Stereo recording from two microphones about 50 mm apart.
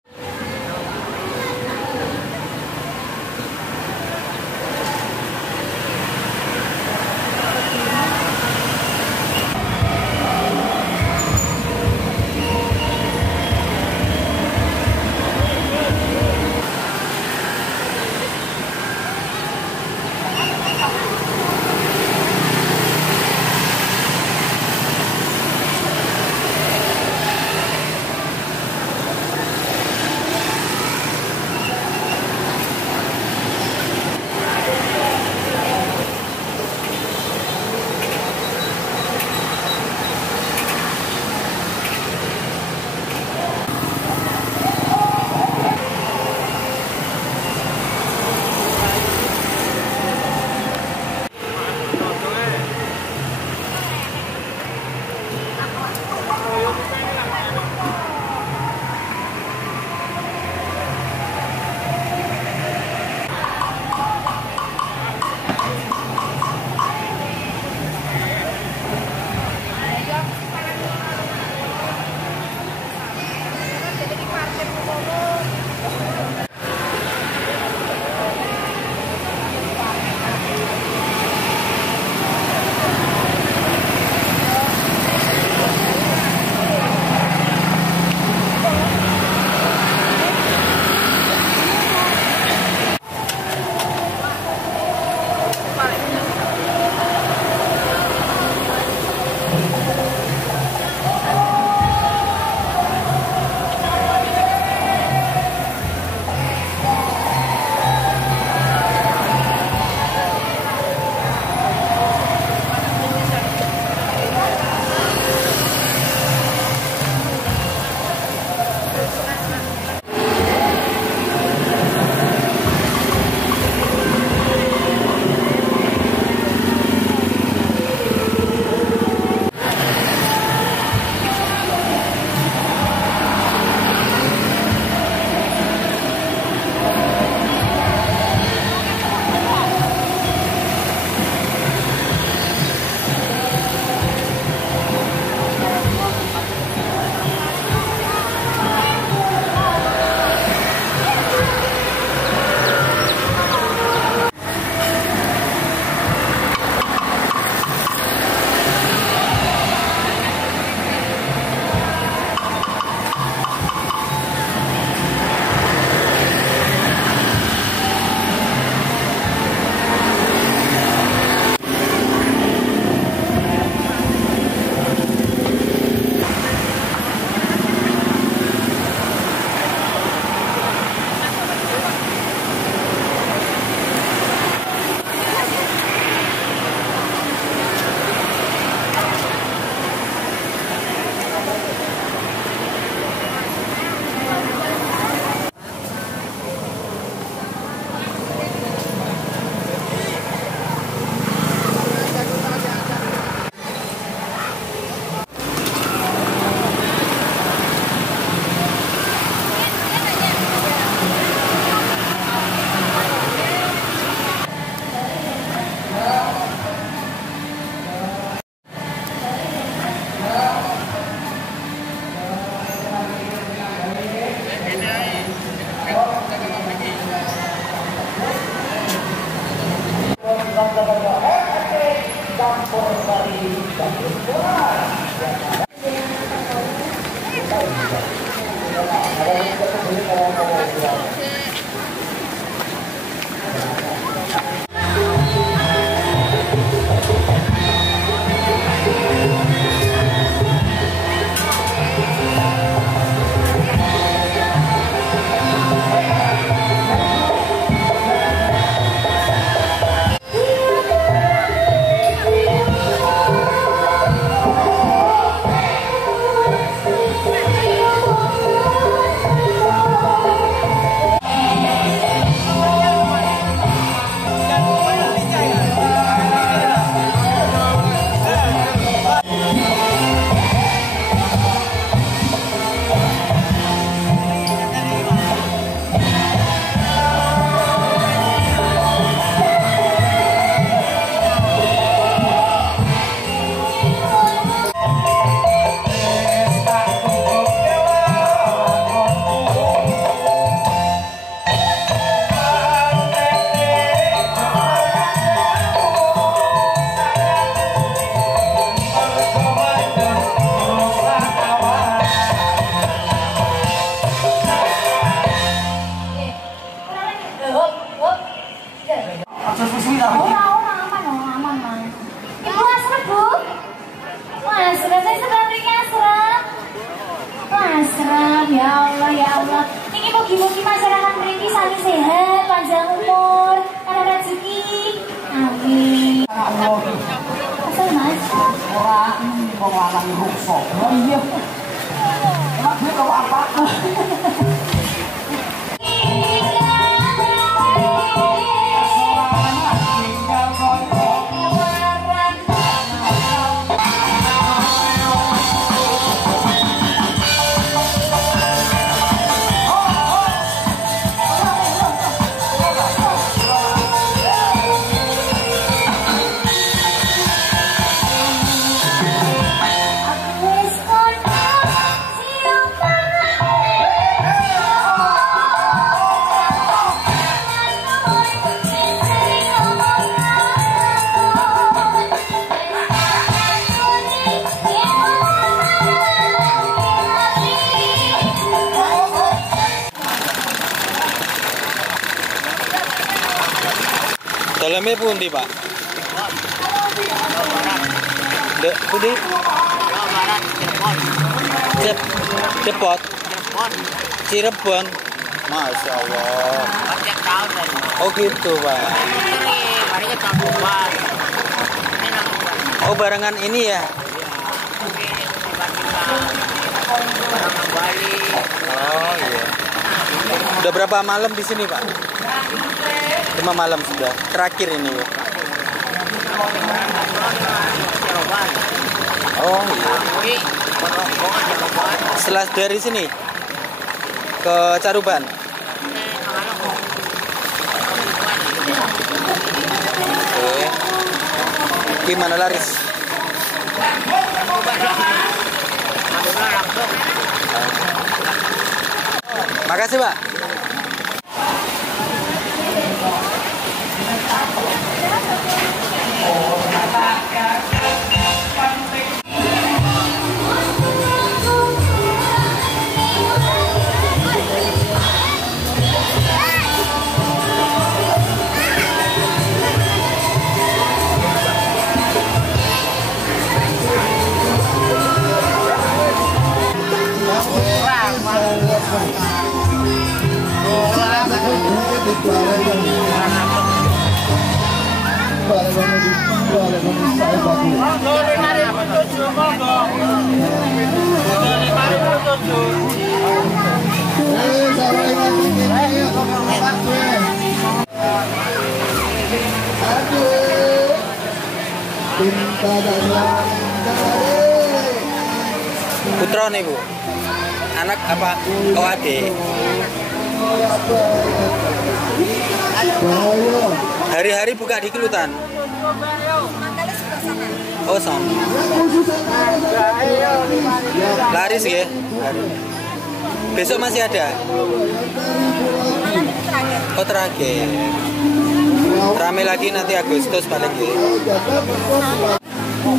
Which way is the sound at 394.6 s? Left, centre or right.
Centre.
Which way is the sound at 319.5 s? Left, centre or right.
Left.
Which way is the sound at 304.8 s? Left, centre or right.
Centre.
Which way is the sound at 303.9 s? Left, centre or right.
Centre.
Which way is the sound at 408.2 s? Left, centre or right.
Right.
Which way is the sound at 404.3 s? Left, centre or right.
Centre.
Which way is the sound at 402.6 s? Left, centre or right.
Left.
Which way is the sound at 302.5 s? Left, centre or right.
Centre.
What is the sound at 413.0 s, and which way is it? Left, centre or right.
Speech, centre.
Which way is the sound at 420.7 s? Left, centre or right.
Centre.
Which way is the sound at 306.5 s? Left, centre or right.
Centre.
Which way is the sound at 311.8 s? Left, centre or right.
Centre.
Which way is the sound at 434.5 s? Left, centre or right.
Centre.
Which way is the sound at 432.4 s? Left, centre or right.
Centre.